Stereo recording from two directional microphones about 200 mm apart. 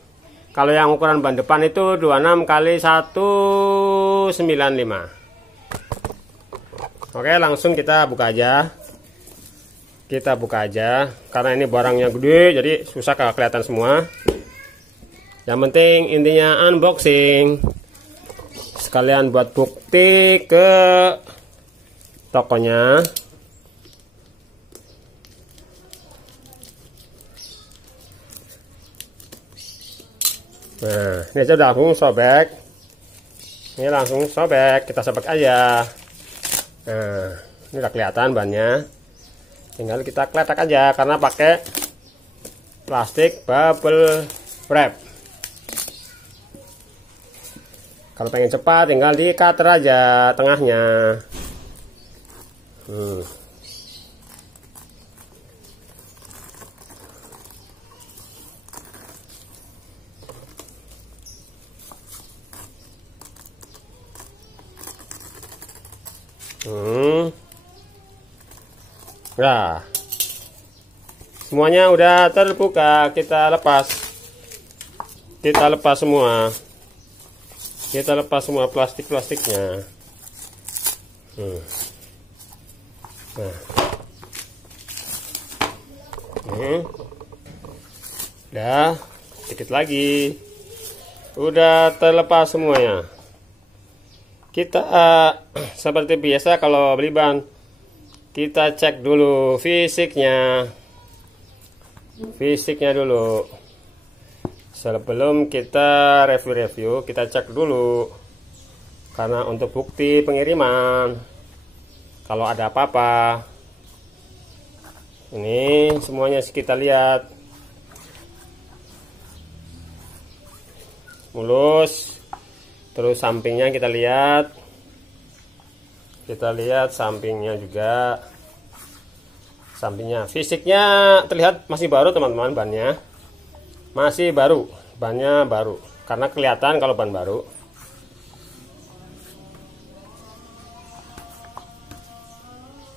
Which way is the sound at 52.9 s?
20° right (ahead or behind).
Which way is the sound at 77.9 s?
Centre (ahead or behind).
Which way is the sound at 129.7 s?
Centre (ahead or behind).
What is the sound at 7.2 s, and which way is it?
Speech, 10° left (ahead or behind).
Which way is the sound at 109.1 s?
10° right (ahead or behind).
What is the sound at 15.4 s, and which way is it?
Mantra, 30° right (ahead or behind).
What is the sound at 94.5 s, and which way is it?
Speech, 5° right (ahead or behind).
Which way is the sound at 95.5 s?
Centre (ahead or behind).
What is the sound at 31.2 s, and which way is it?
Speech, 20° right (ahead or behind).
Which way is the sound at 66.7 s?
Centre (ahead or behind).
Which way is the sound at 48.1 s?
20° right (ahead or behind).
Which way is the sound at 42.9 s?
Centre (ahead or behind).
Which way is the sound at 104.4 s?
10° left (ahead or behind).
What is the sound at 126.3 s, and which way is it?
Speech, centre (ahead or behind).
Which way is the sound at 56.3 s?
Centre (ahead or behind).